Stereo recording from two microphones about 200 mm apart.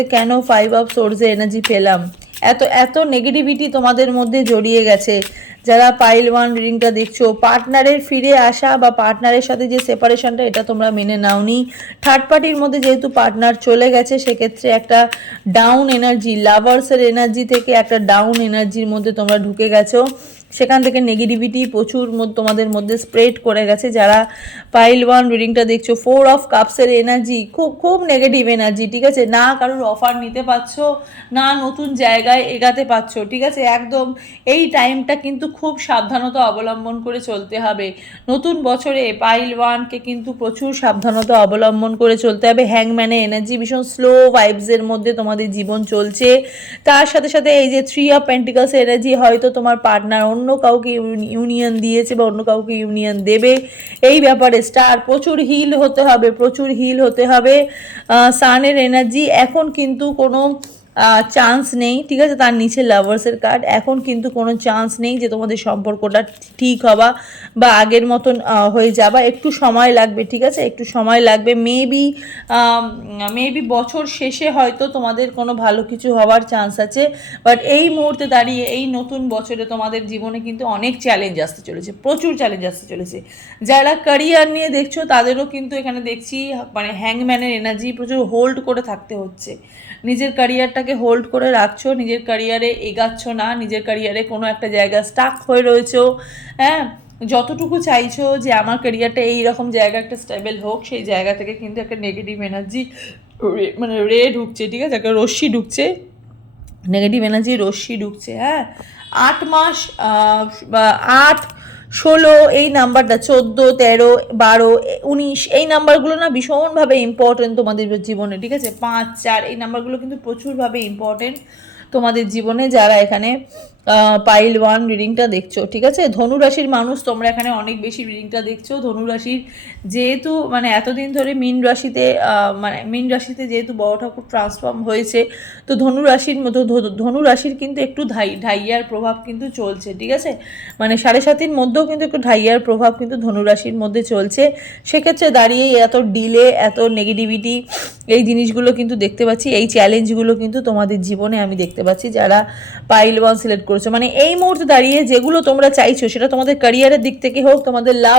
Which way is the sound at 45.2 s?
10° right (ahead or behind).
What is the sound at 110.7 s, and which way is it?
Speech, 5° left (ahead or behind).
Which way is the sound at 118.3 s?
Centre (ahead or behind).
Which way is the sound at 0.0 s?
15° right (ahead or behind).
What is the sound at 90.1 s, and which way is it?
A woman's voice, 10° left (ahead or behind).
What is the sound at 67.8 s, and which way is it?
A woman's voice, 5° right (ahead or behind).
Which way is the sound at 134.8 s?
Centre (ahead or behind).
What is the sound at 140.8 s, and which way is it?
A woman's voice, 10° right (ahead or behind).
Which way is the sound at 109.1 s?
20° left (ahead or behind).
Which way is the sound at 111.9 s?
10° right (ahead or behind).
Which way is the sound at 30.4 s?
10° left (ahead or behind).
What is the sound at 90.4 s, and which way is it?
Speech, 10° left (ahead or behind).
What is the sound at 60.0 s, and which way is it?
A woman's voice, 25° right (ahead or behind).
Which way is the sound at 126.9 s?
Centre (ahead or behind).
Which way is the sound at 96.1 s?
Centre (ahead or behind).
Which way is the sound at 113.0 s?
15° right (ahead or behind).